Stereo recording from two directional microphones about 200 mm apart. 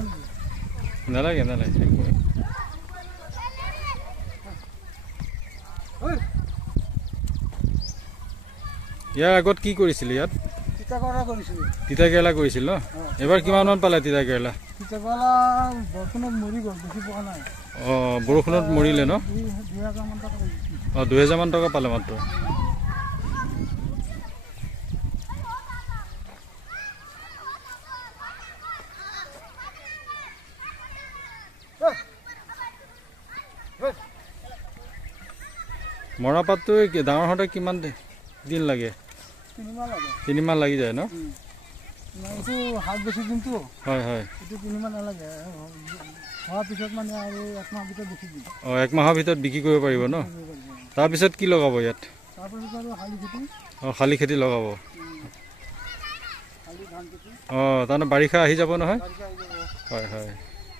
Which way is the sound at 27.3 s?
20° left (ahead or behind).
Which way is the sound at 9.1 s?
5° left (ahead or behind).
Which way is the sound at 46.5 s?
10° left (ahead or behind).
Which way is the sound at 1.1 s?
5° left (ahead or behind).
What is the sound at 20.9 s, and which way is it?
Speech, centre (ahead or behind).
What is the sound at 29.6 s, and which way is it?
Children playing, 25° left (ahead or behind).